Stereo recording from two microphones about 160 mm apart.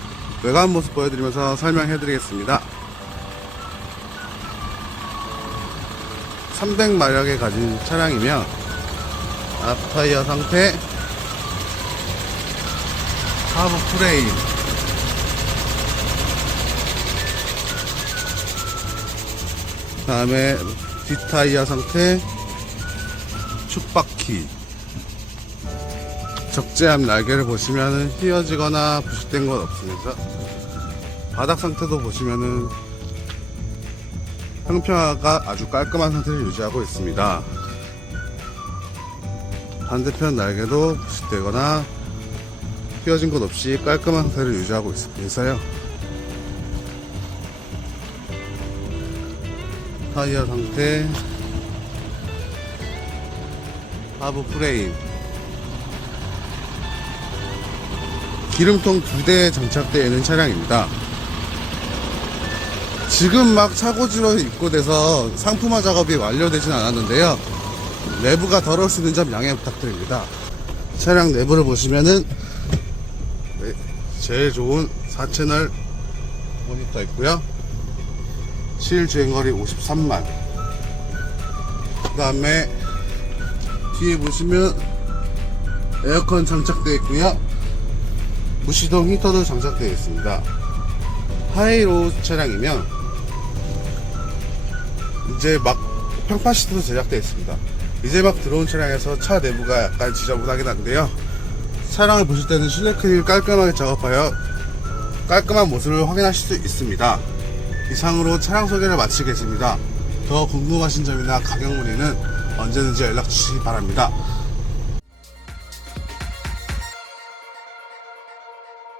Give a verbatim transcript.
외관 모습 보여드리면서 설명해 드리겠습니다. 삼백 마력에 가진 차량이며 앞타이어 상태, 하부 프레임, 다음에 뒷타이어 상태, 축바퀴, 적재함 날개를 보시면은 휘어지거나 부식된 건 없습니다. 바닥 상태도 보시면은 평평화가 아주 깔끔한 상태를 유지하고 있습니다. 반대편 날개도 부식되거나 휘어진 것 없이 깔끔한 상태를 유지하고 있어요. 타이어 상태, 하부 프레임, 기름통 두 대 장착되어 있는 차량입니다. 지금 막 차고지로 입고돼서 상품화 작업이 완료되진 않았는데요, 내부가 더러울 수 있는 점 양해 부탁드립니다. 차량 내부를 보시면은 네, 제일 좋은 사 채널 모니터 있고요, 실주행거리 오십삼만, 그 다음에 뒤에 보시면 에어컨 장착되어 있고요, 무시동 히터도 장착되어 있습니다. 하이로우 차량이면 이제 막 평판 시트도 제작되어 있습니다. 이제 막 들어온 차량에서 차 내부가 약간 지저분하긴 한데요, 차량을 보실 때는 실내 클린을 깔끔하게 작업하여 깔끔한 모습을 확인하실 수 있습니다. 이상으로 차량 소개를 마치겠습니다. 더 궁금하신 점이나 가격 문의는 언제든지 연락 주시기 바랍니다.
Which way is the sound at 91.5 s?
5° right (ahead or behind).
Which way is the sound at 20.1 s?
5° left (ahead or behind).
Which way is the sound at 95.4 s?
10° left (ahead or behind).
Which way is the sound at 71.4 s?
30° left (ahead or behind).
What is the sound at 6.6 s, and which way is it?
Speech, 10° left (ahead or behind).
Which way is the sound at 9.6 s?
Centre (ahead or behind).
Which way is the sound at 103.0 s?
15° left (ahead or behind).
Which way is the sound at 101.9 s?
30° left (ahead or behind).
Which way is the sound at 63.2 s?
5° left (ahead or behind).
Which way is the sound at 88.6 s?
10° left (ahead or behind).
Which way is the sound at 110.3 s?
30° left (ahead or behind).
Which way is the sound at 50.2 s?
5° left (ahead or behind).